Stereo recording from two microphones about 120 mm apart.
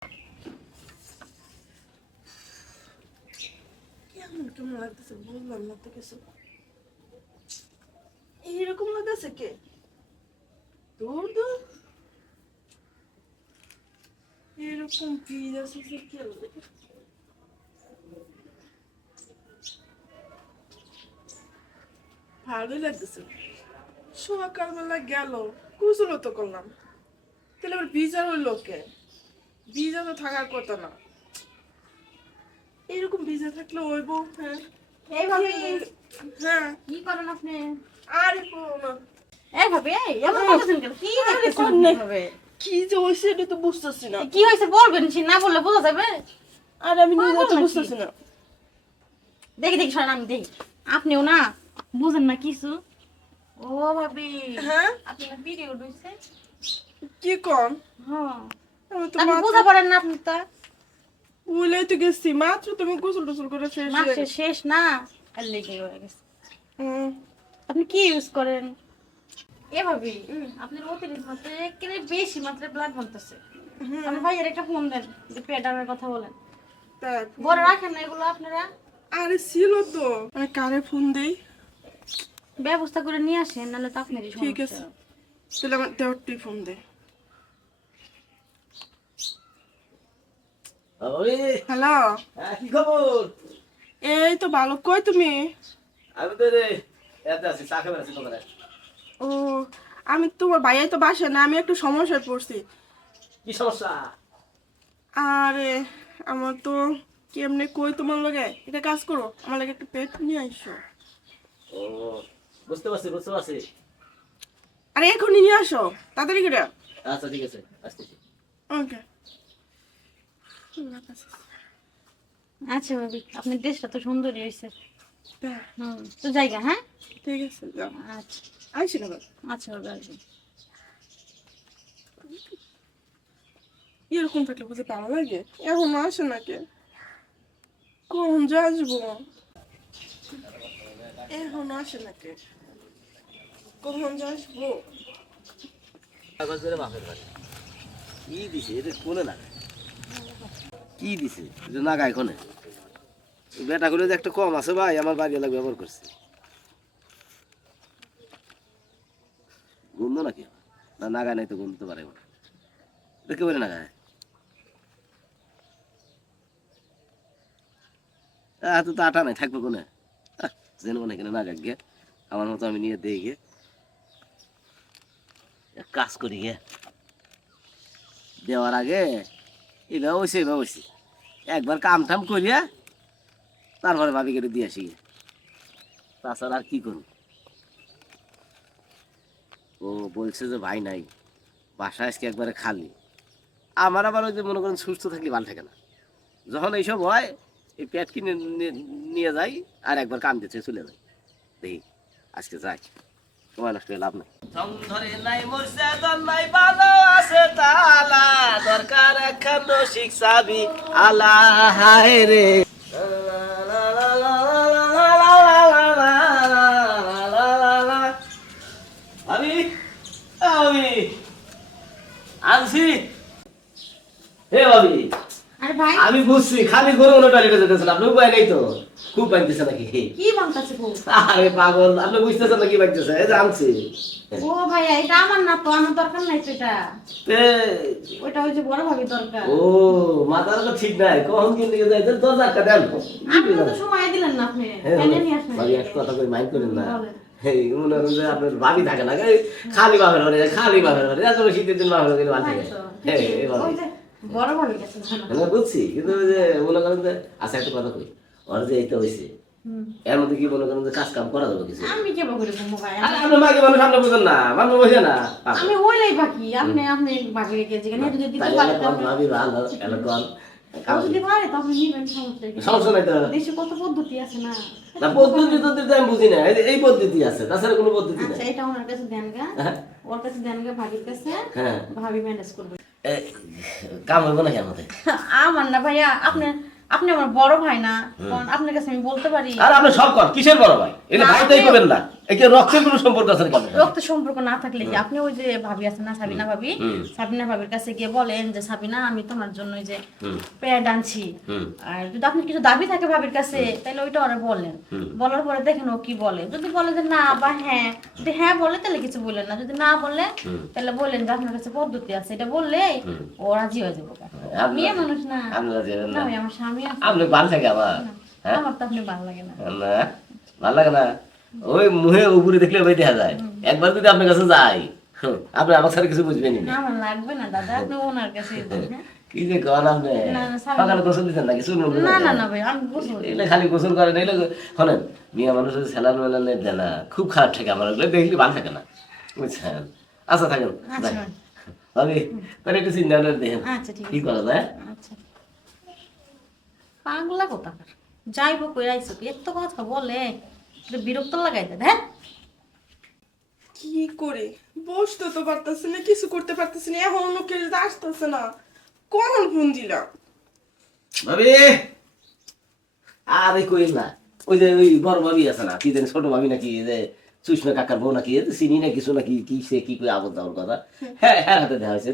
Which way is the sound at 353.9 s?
5° left (ahead or behind).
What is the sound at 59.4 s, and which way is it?
A woman's voice, 5° right (ahead or behind).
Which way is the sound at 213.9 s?
30° left (ahead or behind).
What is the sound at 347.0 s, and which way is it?
A woman's voice, centre (ahead or behind).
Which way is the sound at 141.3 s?
Centre (ahead or behind).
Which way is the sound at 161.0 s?
Centre (ahead or behind).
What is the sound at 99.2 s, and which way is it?
Speech, 15° left (ahead or behind).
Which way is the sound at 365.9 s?
Centre (ahead or behind).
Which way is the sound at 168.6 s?
Centre (ahead or behind).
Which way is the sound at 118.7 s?
10° left (ahead or behind).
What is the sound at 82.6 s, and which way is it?
A woman's voice, 10° right (ahead or behind).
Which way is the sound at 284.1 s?
Centre (ahead or behind).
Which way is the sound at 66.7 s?
10° left (ahead or behind).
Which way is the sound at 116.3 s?
10° left (ahead or behind).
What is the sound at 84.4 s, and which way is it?
A woman's voice, 10° left (ahead or behind).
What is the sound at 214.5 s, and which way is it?
Singing, 50° left (ahead or behind).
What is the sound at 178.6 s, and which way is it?
Speech, 5° left (ahead or behind).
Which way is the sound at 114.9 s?
10° left (ahead or behind).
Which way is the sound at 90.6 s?
10° left (ahead or behind).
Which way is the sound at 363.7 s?
20° left (ahead or behind).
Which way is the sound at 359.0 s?
5° left (ahead or behind).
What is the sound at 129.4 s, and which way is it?
Speech, 5° right (ahead or behind).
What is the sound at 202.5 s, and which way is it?
Speech, centre (ahead or behind).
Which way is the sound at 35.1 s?
15° left (ahead or behind).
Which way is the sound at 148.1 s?
Centre (ahead or behind).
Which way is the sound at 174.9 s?
5° left (ahead or behind).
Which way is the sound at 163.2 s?
Centre (ahead or behind).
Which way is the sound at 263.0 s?
5° left (ahead or behind).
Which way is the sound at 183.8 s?
Centre (ahead or behind).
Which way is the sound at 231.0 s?
5° left (ahead or behind).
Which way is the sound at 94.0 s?
10° left (ahead or behind).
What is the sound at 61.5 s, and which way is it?
A woman's voice, 10° left (ahead or behind).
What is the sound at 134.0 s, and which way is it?
Speech, 5° left (ahead or behind).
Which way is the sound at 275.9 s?
10° left (ahead or behind).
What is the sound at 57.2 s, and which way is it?
A woman's voice, 5° left (ahead or behind).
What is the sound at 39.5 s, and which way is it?
Speech, centre (ahead or behind).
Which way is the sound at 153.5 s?
Centre (ahead or behind).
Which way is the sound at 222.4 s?
Centre (ahead or behind).